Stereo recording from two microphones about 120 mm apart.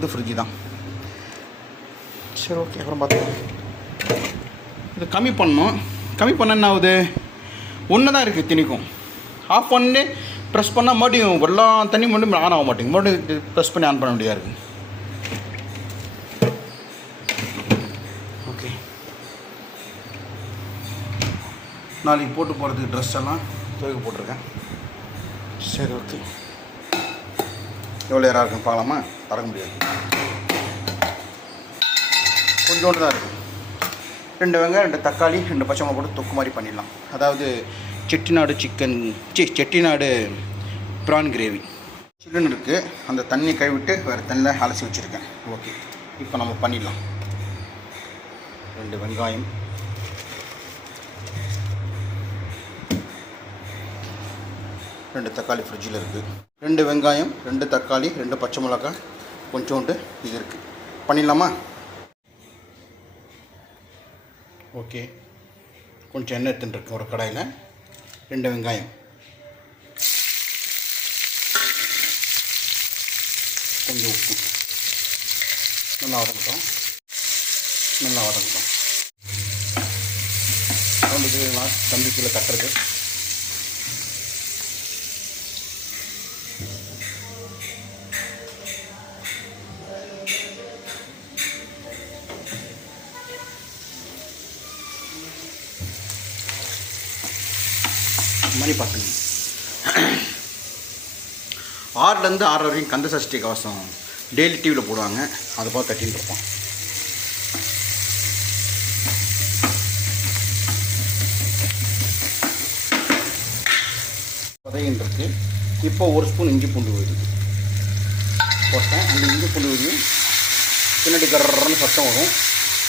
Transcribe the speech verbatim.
இது ஃப்ரிட்ஜு தான். சரி ஓகே, அப்புறம் பார்த்துக்கலாம். இது கம்மி பண்ணணும். கம்மி பண்ண என்ன ஆகுது, ஒன்று தான் இருக்குது திணிக்கும். ஆஃப் பண்ணி ப்ரெஸ் பண்ணால் மறுபடியும் எல்லாம் தண்ணி மட்டும் ஆன் ஆக மாட்டேங்குது. மறுபடியும் ப்ரெஸ் பண்ணி ஆன் பண்ண வேண்டியதாக இருக்குது. ஓகே, நாளைக்கு போட்டு போகிறதுக்கு ட்ரெஸ் எல்லாம் துவைக்க போட்டிருக்கேன். சரி ஓகே, எவ்வளோ நேரம் இருக்குன்னு பார்க்கலாமா? தர முடியாது, கொஞ்சோண்டு தான் இருக்குது. ரெண்டு வெங்காயம், ரெண்டு தக்காளி, ரெண்டு பச்சை மிளகா போட்டு தொக்கு மாதிரி பண்ணிடலாம். அதாவது Chettinad chicken C Chettinad prawn gravy. சில்லுன்னு இருக்குது, அந்த தண்ணி கழுவிட்டு வேறு தண்ணியில் அலசி வச்சுருக்கேன். ஓகே, இப்போ நம்ம பண்ணிடலாம். ரெண்டு வெங்காயம், ரெண்டு தக்காளி ஃப்ரிட்ஜில் இருக்குது. ரெண்டு வெங்காயம், ரெண்டு தக்காளி, ரெண்டு பச்சை மிளகாய், கொஞ்சோண்டு இது இருக்குது. பண்ணிடலாமா? ஓகே, கொஞ்சம் எண்ணெய் எடுத்துட்டுருக்கு ஒரு கடாயில். ரெண்டு வெங்காயம், கொஞ்சம் உப்பு, நல்லா வதங்கட்டும். நல்லா வதங்கட்டும். தம்பிக்கு தம்பி கீழே கட்டுறது. மணி பார்த்துங்க, ஆறுலேருந்து ஆறு வரைக்கும் கந்த சஷ்டி கவசம் டெய்லி டிவியில் போடுவாங்க. அதை பார்த்து கட்டின்னு இருப்போம். பதையின்றது. இப்போ ஒரு ஸ்பூன் இஞ்சி பூண்டு விழுது போட்டேன். அந்த இஞ்சி பூண்டு விழுது பின்னாடி கர்றன்னு சத்தம் வரும்.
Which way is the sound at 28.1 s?
Centre (ahead or behind).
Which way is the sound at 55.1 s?
5° right (ahead or behind).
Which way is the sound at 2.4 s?
15° right (ahead or behind).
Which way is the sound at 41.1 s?
Centre (ahead or behind).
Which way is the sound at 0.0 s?
25° right (ahead or behind).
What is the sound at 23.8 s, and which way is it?
Speech, centre (ahead or behind).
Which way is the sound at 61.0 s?
5° left (ahead or behind).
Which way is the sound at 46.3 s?
5° left (ahead or behind).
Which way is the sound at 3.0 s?
25° right (ahead or behind).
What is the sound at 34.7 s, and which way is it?
Speech, 5° right (ahead or behind).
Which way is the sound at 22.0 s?
15° left (ahead or behind).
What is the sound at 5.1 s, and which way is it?
A man's voice, centre (ahead or behind).